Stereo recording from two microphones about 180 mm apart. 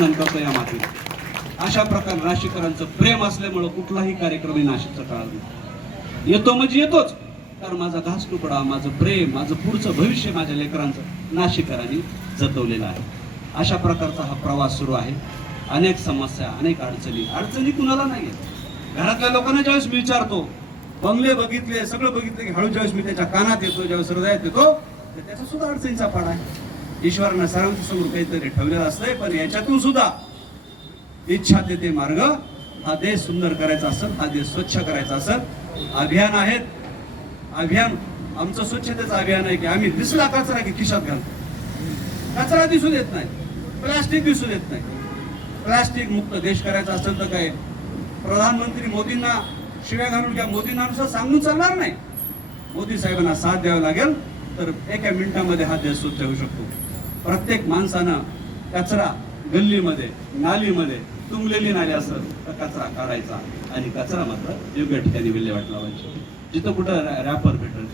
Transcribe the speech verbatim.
करतो या मातीत. अशा प्रकारे नाशिकरांचं प्रेम असल्यामुळं कुठलाही कार्यक्रम नाशिकचा टाळा येतो म्हणजे येतोच, कारण माझा घास तुकडा, माझं प्रेम, माझं पुढचं भविष्य माझ्या लेकरांचं नाशिकरांनी जतवलेलं आहे. अशा प्रकारचा हा प्रवास सुरू आहे. अनेक समस्या, अनेक अडचणी अडचणी कुणाला नाही आहेत. घरातल्या लोकांना ज्यावेळेस मी विचारतो, बंगले बघितले, सगळं बघितलं की हळू ज्यावेळेस मी त्याच्या कानात येतो, ज्यावेळेस हृदयात येतो, तर त्याचा सुद्धा अडचणीचा पाडा आहे. ईश्वरानं सर्वांच्या समोर काहीतरी ठेवलेलं असतंय, पण याच्यातून सुद्धा इच्छा देते मार्ग. हा देश सुंदर करायचा असेल, हा देश स्वच्छ करायचा असेल, अभियान आहेत. अभियान आमचं स्वच्छतेचं अभियान आहे की आम्ही दिसला कचरा की खिशात घालतो. कचरा दिसून येत नाही, प्लास्टिक दिसून येत नाही. प्लास्टिक मुक्त देश करायचा असेल तर काय प्रधानमंत्री मोदींना शिव्या घालून घ्या, मोदींना नुसार सांगून चालणार नाही. मोदी साहेबांना साथ द्यावा लागेल तर एका मिनिटामध्ये हा देश स्वच्छ होऊ शकतो. प्रत्येक माणसानं कचरा गल्लीमध्ये, नालीमध्ये, तुंबलेली नाली असेल तर कचरा काढायचा आणि कचरा मात्र योग्य ठिकाणी विल्हेवाट लावायची. जिथं कुठं रॅपर भेटेल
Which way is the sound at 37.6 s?
50° right (ahead or behind).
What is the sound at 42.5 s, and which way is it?
A man's voice, 50° right (ahead or behind).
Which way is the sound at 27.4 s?
50° right (ahead or behind).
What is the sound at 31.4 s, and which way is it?
A man's voice, 50° right (ahead or behind).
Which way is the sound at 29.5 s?
50° right (ahead or behind).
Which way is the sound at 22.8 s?
50° right (ahead or behind).